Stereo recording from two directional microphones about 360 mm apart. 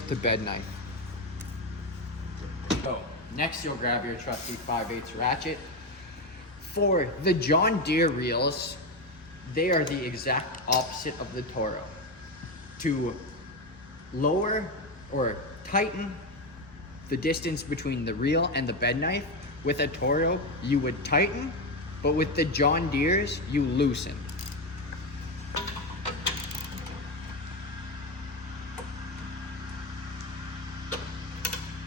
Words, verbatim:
the bed knife. So next you'll grab your trusty five eighths ratchet. For the John Deere reels, they are the exact opposite of the Toro. To lower or tighten the distance between the reel and the bed knife, with a Toro you would tighten, but with the John Deere's you loosen.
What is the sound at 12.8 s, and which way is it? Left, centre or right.
Speech, left.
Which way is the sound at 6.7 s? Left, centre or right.
Left.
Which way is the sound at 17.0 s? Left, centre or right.
Left.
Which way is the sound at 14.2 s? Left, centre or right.
Left.